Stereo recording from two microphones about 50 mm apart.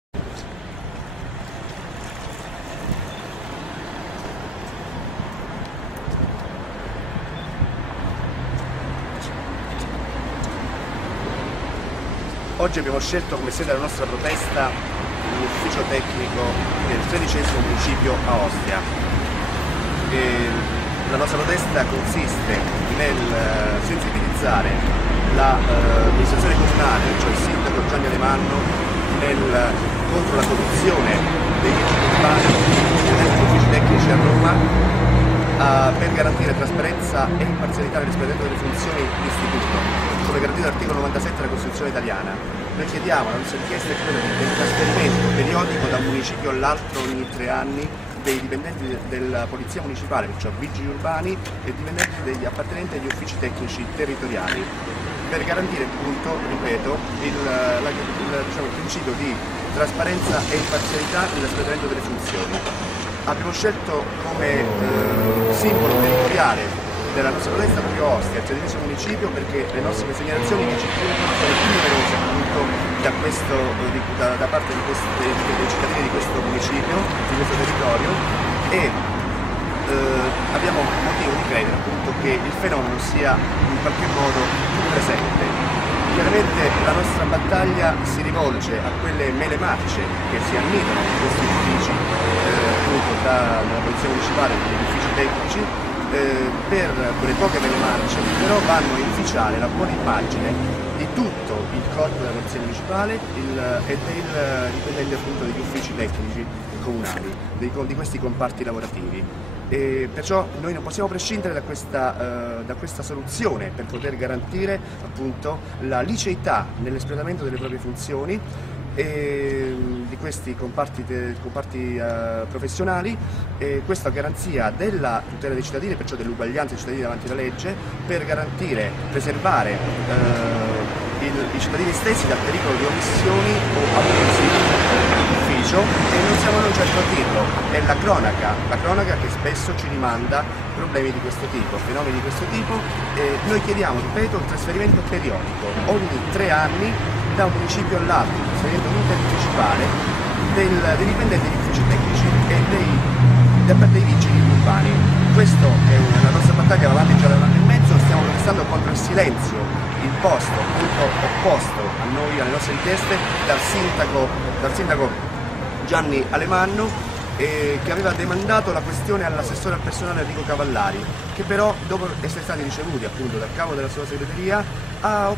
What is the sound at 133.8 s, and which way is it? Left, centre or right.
Speech, centre.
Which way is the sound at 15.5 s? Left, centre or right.
Centre.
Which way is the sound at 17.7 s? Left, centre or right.
Centre.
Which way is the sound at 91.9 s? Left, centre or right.
Centre.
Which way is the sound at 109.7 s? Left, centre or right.
Centre.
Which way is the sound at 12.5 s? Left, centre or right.
Centre.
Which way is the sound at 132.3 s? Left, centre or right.
Centre.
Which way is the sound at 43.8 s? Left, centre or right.
Centre.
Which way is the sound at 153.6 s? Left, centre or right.
Centre.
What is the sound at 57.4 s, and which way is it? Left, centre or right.
Speech, centre.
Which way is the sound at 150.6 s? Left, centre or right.
Centre.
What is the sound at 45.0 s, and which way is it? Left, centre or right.
Speech, centre.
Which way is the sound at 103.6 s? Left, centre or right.
Centre.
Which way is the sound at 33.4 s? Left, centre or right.
Centre.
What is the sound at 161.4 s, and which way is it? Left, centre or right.
Speech, centre.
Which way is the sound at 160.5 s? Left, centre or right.
Right.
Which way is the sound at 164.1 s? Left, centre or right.
Centre.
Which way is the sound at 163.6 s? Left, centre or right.
Centre.